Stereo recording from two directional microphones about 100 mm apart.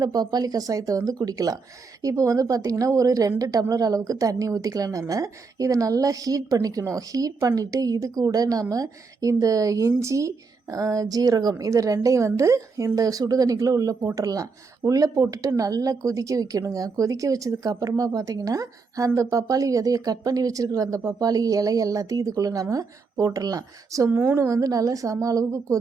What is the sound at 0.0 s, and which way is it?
A woman's voice, 40° right (ahead or behind).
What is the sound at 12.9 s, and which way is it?
Speech, 35° right (ahead or behind).